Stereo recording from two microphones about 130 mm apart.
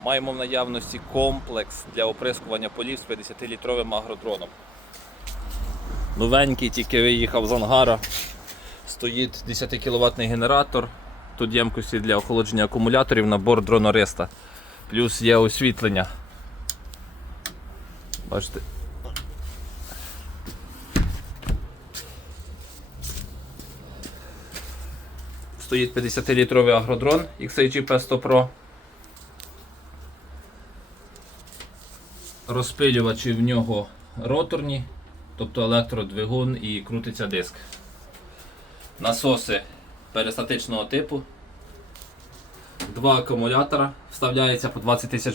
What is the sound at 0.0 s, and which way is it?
Speech, 15° right (ahead or behind).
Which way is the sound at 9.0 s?
25° right (ahead or behind).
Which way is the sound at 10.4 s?
20° left (ahead or behind).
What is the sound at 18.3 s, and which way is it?
Speech, 15° right (ahead or behind).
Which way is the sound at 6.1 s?
35° right (ahead or behind).